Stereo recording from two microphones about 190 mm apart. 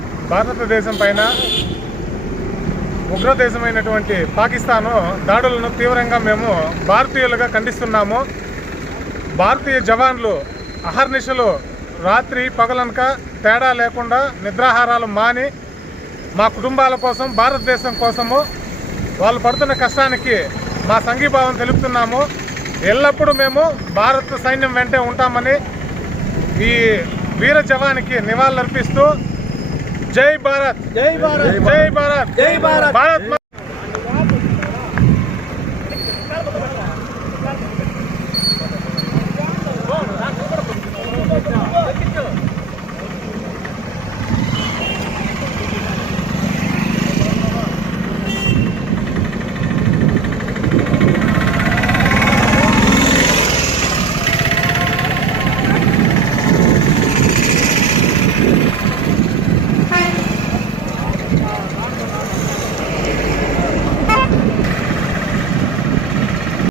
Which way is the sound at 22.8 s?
Centre (ahead or behind).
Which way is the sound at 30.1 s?
Centre (ahead or behind).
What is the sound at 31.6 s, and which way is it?
Speech, centre (ahead or behind).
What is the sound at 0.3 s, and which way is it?
Speech, centre (ahead or behind).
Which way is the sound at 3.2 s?
Centre (ahead or behind).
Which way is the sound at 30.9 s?
20° left (ahead or behind).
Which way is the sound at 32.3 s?
20° left (ahead or behind).